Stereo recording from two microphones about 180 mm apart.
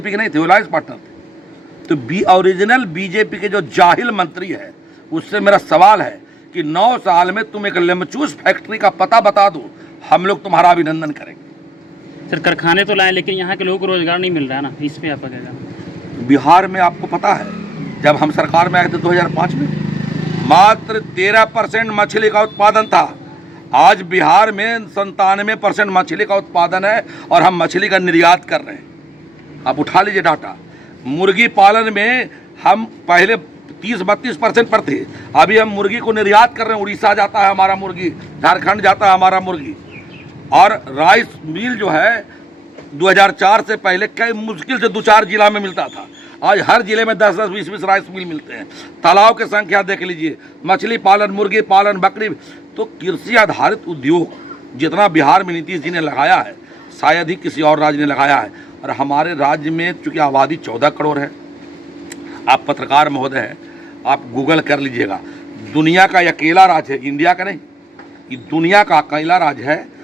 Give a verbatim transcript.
BJP के नहीं थे, वो अलायंस पार्टनर थे। तो बी ओरिजिनल बीजेपी के जो जाहिल मंत्री है उससे मेरा सवाल है कि नौ साल में तुम एक लेमचूस फैक्ट्री का पता बता दो, हम लोग तुम्हारा अभिनंदन करेंगे। सर कारखाने तो लाए लेकिन यहाँ के लोगों को रोजगार नहीं मिल रहा है ना, इसमें आपका क्या कहना? बिहार में आपको पता है जब हम सरकार में आए थे दो हज़ार पाँच में मात्र तेरह परसेंट मछली का उत्पादन था। आज बिहार में संतानवे परसेंट मछली का उत्पादन है और हम मछली का निर्यात कर रहे हैं। आप उठा लीजिए डाटा। मुर्गी पालन में हम पहले तीस बत्तीस परसेंट पर थे, अभी हम मुर्गी को निर्यात कर रहे हैं। उड़ीसा जाता है हमारा मुर्गी, झारखंड जाता है हमारा मुर्गी। और राइस मिल जो है दो हज़ार चार से पहले कई मुश्किल से दो चार जिला में मिलता था, आज हर जिले में दस दस बीस बीस राइस मिल मिलते हैं। तालाब की संख्या देख लीजिए, मछली पालन, मुर्गी पालन, बकरी। तो कृषि आधारित उद्योग जितना बिहार में नीतीश जी ने लगाया है शायद ही किसी और राज्य ने लगाया है। और हमारे राज्य में चूँकि आबादी चौदह करोड़ है, आप पत्रकार महोदय हैं, आप गूगल कर लीजिएगा, दुनिया का अकेला राज्य है, इंडिया का नहीं, ये दुनिया का अकेला राज्य है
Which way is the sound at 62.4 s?
5° left (ahead or behind).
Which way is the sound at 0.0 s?
5° left (ahead or behind).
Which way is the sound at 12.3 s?
55° left (ahead or behind).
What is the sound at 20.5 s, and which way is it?
A man's voice, centre (ahead or behind).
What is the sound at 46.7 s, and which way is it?
A man's voice, centre (ahead or behind).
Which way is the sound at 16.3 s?
Centre (ahead or behind).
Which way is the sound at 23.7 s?
Centre (ahead or behind).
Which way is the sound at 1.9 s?
Centre (ahead or behind).